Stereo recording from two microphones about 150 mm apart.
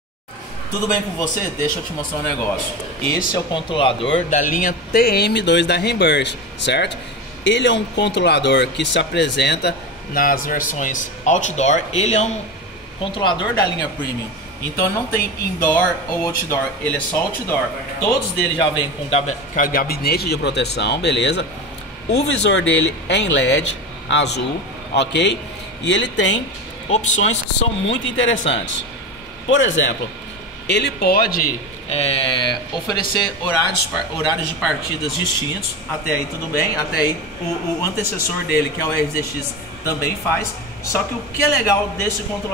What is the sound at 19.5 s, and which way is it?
Speech, 70° left (ahead or behind).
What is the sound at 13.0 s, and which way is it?
Speech, 35° left (ahead or behind).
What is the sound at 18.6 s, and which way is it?
Speech, 40° left (ahead or behind).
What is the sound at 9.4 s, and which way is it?
A man's voice, 90° left.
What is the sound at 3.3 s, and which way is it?
Speech, 35° left (ahead or behind).